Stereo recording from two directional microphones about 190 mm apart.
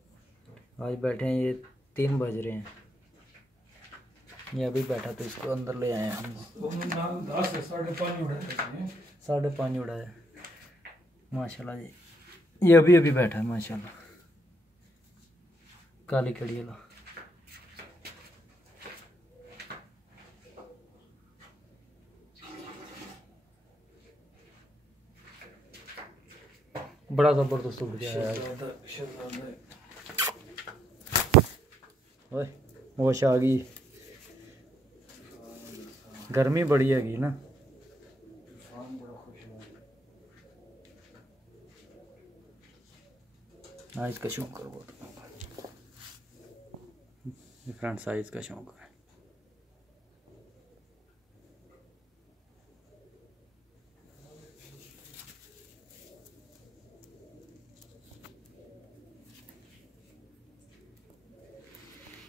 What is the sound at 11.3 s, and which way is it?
Speech, 5° left (ahead or behind).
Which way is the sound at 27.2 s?
Centre (ahead or behind).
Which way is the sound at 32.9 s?
15° right (ahead or behind).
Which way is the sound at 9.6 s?
5° right (ahead or behind).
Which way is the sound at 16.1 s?
5° left (ahead or behind).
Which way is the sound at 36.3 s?
15° right (ahead or behind).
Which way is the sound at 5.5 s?
15° right (ahead or behind).